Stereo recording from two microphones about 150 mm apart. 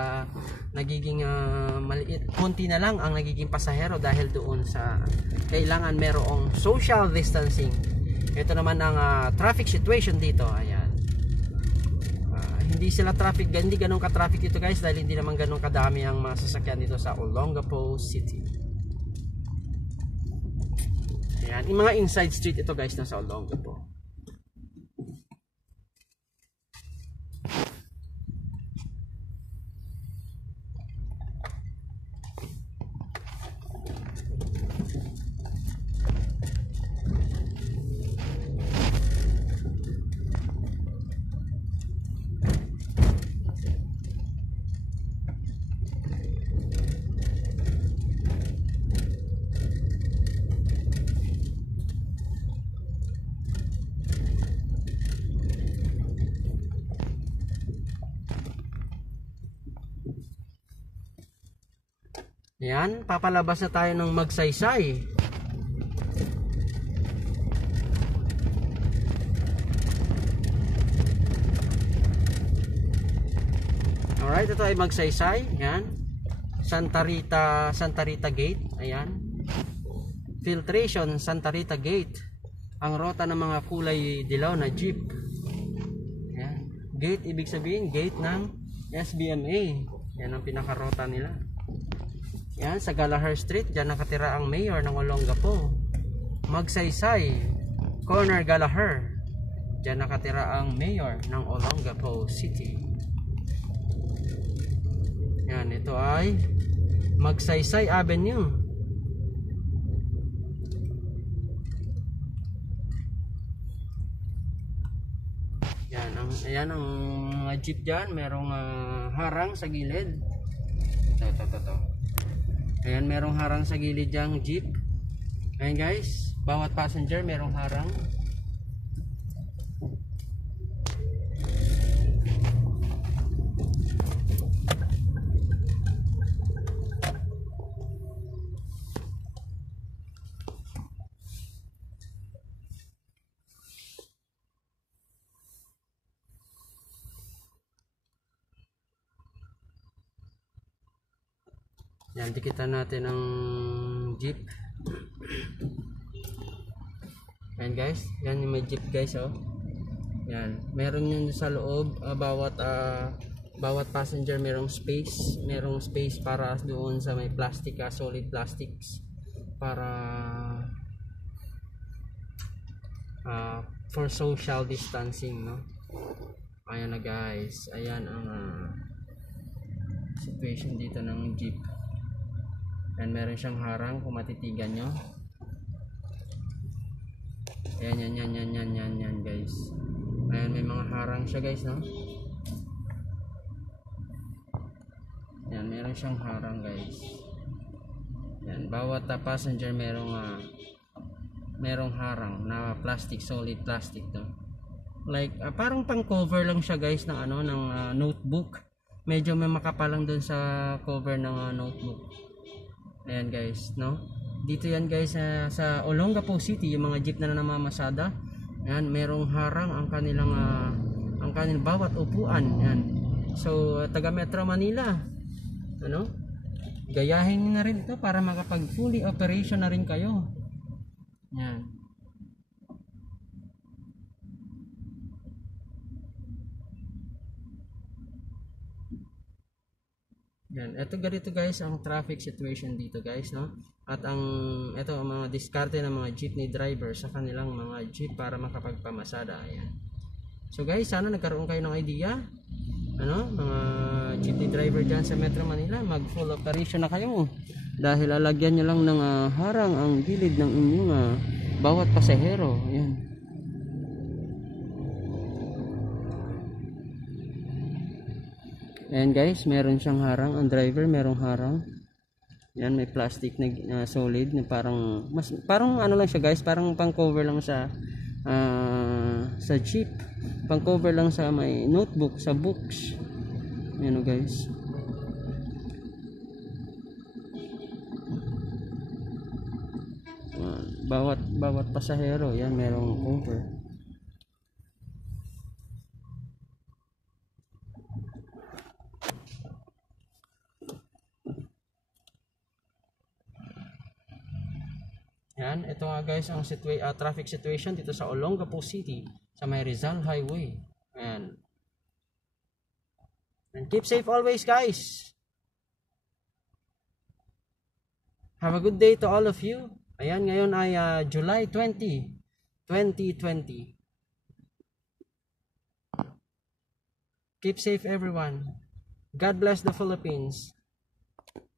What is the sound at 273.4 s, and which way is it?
Speech, 20° left (ahead or behind).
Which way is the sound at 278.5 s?
20° left (ahead or behind).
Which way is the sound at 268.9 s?
90° left.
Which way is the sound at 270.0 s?
25° left (ahead or behind).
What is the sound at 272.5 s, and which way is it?
Speech, 65° left (ahead or behind).